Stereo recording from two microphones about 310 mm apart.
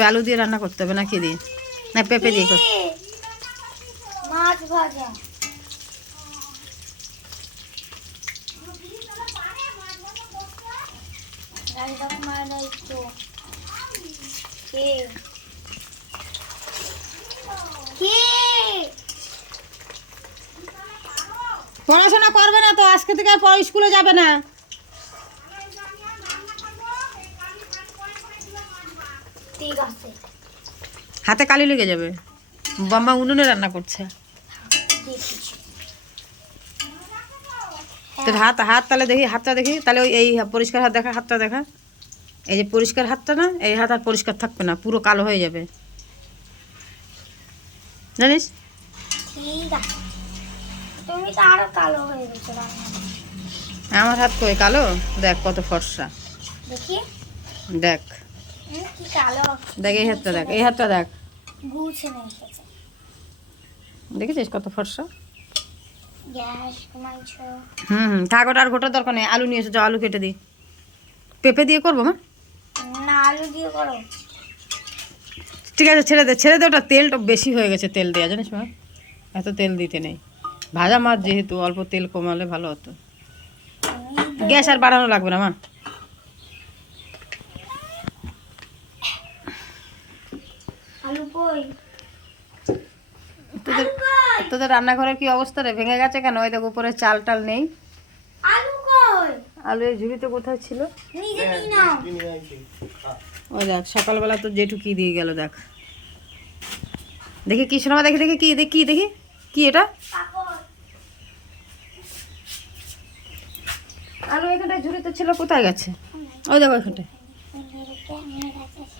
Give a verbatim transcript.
আলু দিয়ে রান্না করতে হবে না কি দিয়ে, না পেঁপে দিয়ে কর, মাছ ভাজা। পড়াশোনা করবে না তো আজকে থেকে আর স্কুলে যাবে না। ঠিক আছে, হাতে কালি লেগে যাবে। বাম্মা উনুনে রান্না করছে, তোর হাত হাত তাহলে দেখি, হাতটা দেখি তাহলে। ওই এই পরিষ্কার হাত দেখা, হাতটা দেখা, এই যে পরিষ্কার হাতটা না, এই হাত আর পরিষ্কার থাকবে না, পুরো কালো হয়ে যাবে জানিস। আমার হাত কই কালো, দেখ কত ফর্সা, দেখ দেখ এই হাতটা দেখ, এই হাতটা দেখ, দেখেছিস কত ফর্সা। হুম হুম থাক, ওটা আর ঘোটার দরকার নেই। আলু নিয়ে এসে যাও, আলু কেটে দিই। পেঁপে দিয়ে করবো মা? না আলু দিয়ে করো। ঠিক আছে ছেড়ে দে, ছেড়ে দে। ওটা তেলটা বেশি হয়ে গেছে, তেল দেওয়া জানিস মা, এত তেল দিতে নেই। ভাজা মাছ যেহেতু অল্প তেল কমালে ভালো হতো। গ্যাস আর বাড়ানো লাগবে না মা। তোদের তোদের রান্নাঘরের কি অবস্থা রে? ভেঙে গেছে কেন? ওই দেখ উপরে চাল টাল নেই। আলু কই? আলু এই ঝুড়িতে কোথায় ছিল? নিজে নিয়ে নাও। ওই দেখ সকালবেলা তো জেঠু কি দিয়ে গেল দেখ। দেখি কি শোনা, দেখি দেখি কি দেখি দেখি কি এটা? আলু এখানটায় ঝুড়িতে ছিল, কোথায় গেছে? ওই দেখো এখানটায়।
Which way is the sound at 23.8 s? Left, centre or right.
Right.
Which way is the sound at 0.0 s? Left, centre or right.
Centre.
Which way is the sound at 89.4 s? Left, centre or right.
Centre.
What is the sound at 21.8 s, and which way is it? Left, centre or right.
A woman's voice, right.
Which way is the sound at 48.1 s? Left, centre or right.
Centre.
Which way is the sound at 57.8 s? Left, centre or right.
Centre.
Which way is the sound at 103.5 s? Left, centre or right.
Centre.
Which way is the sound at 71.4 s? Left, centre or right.
Centre.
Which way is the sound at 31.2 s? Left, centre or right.
Centre.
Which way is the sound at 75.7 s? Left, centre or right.
Centre.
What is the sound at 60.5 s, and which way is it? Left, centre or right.
A woman's voice, right.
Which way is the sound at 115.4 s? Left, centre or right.
Centre.